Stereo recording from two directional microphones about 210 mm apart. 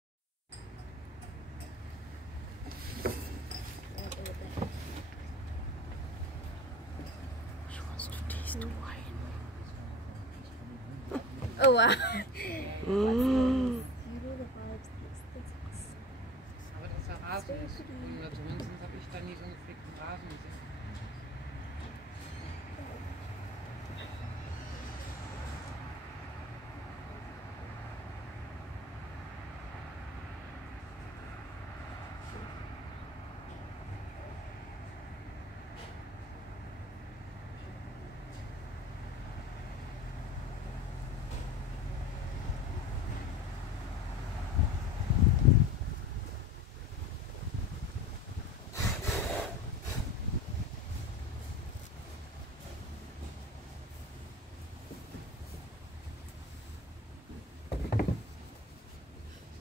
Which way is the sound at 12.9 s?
Centre (ahead or behind).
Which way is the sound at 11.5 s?
55° left (ahead or behind).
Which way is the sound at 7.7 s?
5° left (ahead or behind).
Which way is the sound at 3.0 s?
45° right (ahead or behind).